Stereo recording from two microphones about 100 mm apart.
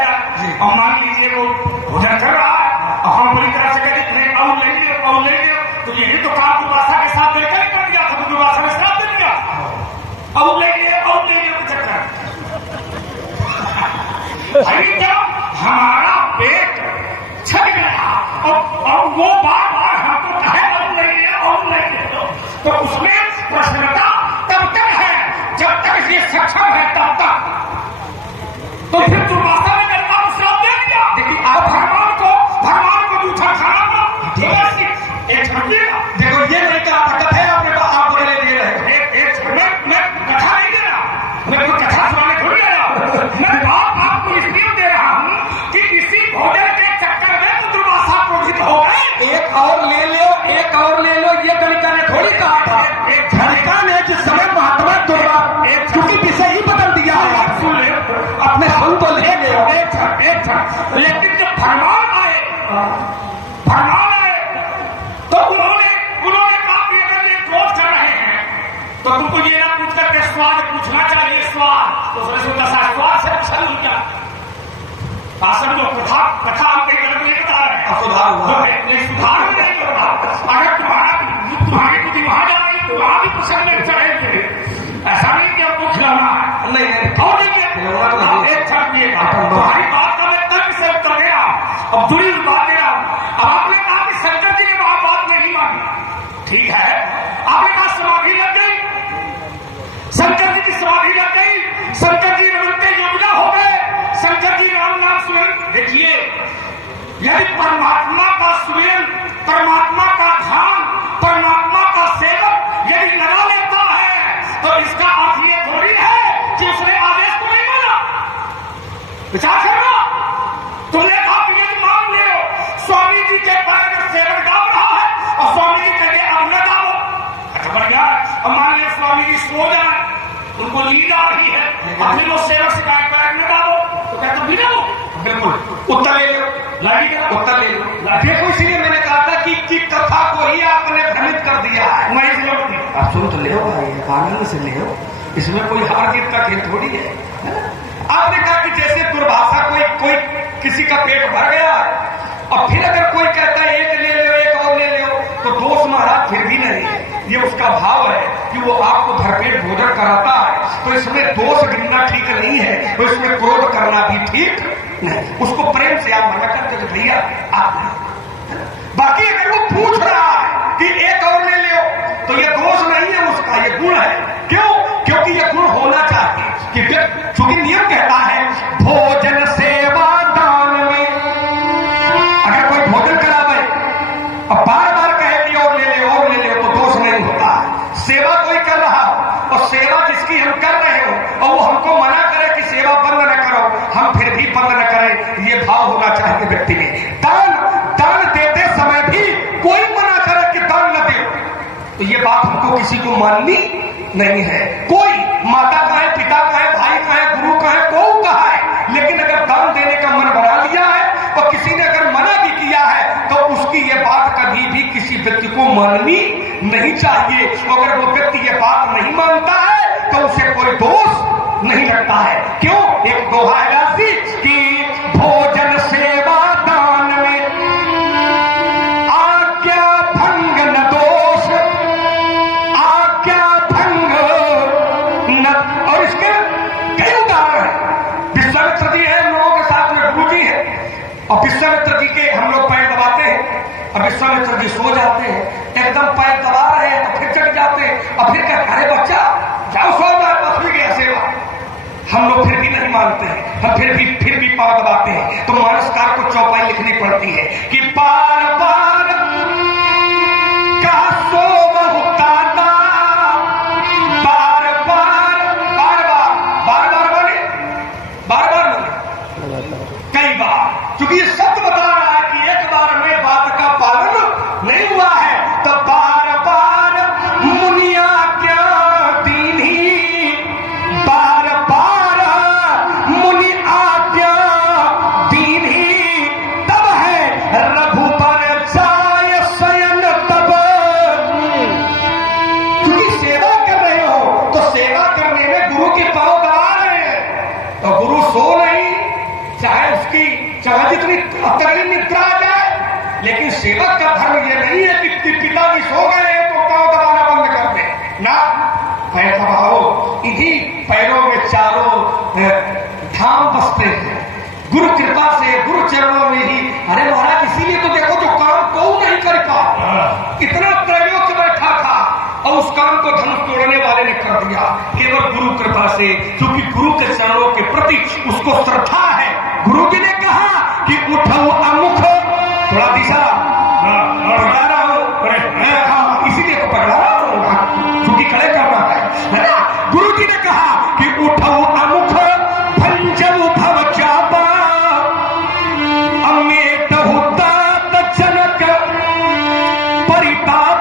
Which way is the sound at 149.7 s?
25° right (ahead or behind).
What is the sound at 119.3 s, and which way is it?
Speech, 30° right (ahead or behind).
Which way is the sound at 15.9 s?
20° right (ahead or behind).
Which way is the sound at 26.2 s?
15° right (ahead or behind).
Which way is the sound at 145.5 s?
30° right (ahead or behind).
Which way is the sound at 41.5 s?
30° right (ahead or behind).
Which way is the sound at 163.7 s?
35° right (ahead or behind).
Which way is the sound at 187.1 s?
30° right (ahead or behind).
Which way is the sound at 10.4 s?
30° right (ahead or behind).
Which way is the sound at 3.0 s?
30° right (ahead or behind).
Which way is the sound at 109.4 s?
30° right (ahead or behind).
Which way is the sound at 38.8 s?
35° right (ahead or behind).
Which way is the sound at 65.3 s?
20° right (ahead or behind).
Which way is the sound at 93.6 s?
20° right (ahead or behind).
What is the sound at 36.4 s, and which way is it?
Music, 30° right (ahead or behind).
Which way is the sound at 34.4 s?
30° right (ahead or behind).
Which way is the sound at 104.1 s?
30° right (ahead or behind).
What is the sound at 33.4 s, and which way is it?
Dog, 30° right (ahead or behind).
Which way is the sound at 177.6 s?
30° right (ahead or behind).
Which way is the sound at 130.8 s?
25° right (ahead or behind).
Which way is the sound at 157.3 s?
35° right (ahead or behind).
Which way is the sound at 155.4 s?
30° right (ahead or behind).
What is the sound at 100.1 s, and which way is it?
Music, 25° right (ahead or behind).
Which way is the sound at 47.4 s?
30° right (ahead or behind).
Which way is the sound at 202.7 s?
30° right (ahead or behind).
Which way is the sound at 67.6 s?
20° right (ahead or behind).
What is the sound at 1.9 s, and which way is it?
Speech, 30° right (ahead or behind).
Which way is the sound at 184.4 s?
30° right (ahead or behind).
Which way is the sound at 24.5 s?
15° right (ahead or behind).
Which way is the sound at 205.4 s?
30° right (ahead or behind).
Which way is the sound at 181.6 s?
30° right (ahead or behind).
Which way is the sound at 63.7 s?
20° right (ahead or behind).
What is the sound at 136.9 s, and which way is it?
A man's voice, 25° right (ahead or behind).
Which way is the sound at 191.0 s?
30° right (ahead or behind).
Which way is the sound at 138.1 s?
15° right (ahead or behind).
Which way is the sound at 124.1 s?
30° right (ahead or behind).